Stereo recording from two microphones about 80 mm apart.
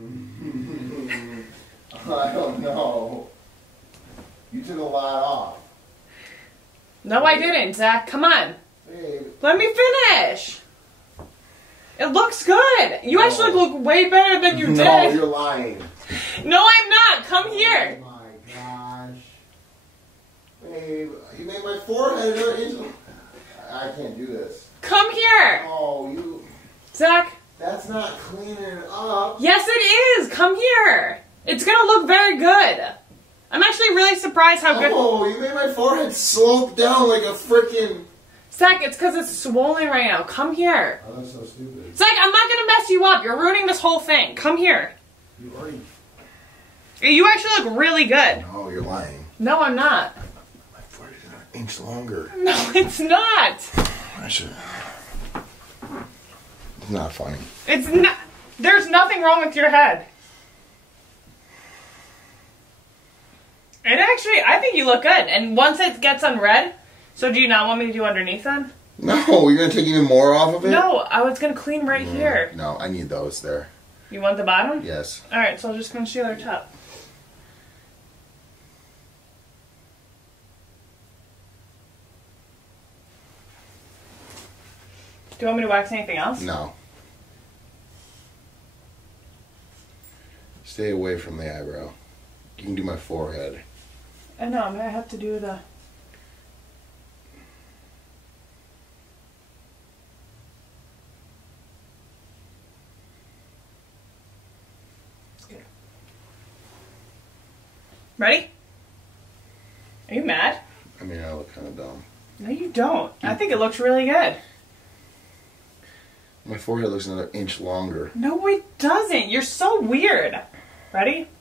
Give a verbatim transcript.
I don't know. You took a lot off. No, I didn't, Zach. Come on. Babe. Let me finish. It looks good. You no. actually look way better than you no, did. No, you're lying. No, I'm not. Come here. Oh my gosh. Babe, you made my forehead hurt into... I can't do this. Come here. Oh, you... Zach. That's not cleaning it up. Yes, it is. Come here. It's going to look very good. I'm actually really surprised how good... Oh, you made my forehead slope down like a freaking... Zach, it's because it's swollen right now. Come here. Oh, that's so stupid. Zach, I'm not going to mess you up. You're ruining this whole thing. Come here. You already... You actually look really good. No, you're lying. No, I'm not. My forehead is an inch longer. No, it's not. I should... It's not funny. It's not... There's nothing wrong with your head. It actually... I think you look good. And once it gets unread... So do you not want me to do underneath then? No, you're going to take even more off of it? No, I was going to clean right mm, here. No, I need those there. You want the bottom? Yes. Alright, so I'll just finish the other top. Do you want me to wax anything else? No. Stay away from the eyebrow. You can do my forehead. I know, I'm going to have to do the... Ready? Are you mad? I mean, I look kind of dumb. No, you don't. I think it looks really good. My forehead looks another inch longer. No, it doesn't. You're so weird. Ready?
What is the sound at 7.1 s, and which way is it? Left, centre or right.
Speech, right.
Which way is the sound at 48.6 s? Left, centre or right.
Right.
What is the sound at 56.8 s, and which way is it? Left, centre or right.
A woman's voice, centre.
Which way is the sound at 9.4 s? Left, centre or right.
Right.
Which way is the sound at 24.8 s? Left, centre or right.
Centre.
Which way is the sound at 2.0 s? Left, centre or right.
Right.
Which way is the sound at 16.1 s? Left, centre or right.
Centre.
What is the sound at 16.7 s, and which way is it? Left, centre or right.
Speech, right.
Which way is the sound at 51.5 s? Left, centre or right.
Right.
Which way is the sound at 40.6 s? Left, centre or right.
Right.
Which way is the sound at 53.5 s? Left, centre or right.
Right.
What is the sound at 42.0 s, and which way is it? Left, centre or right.
A woman's voice, centre.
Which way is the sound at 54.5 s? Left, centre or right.
Centre.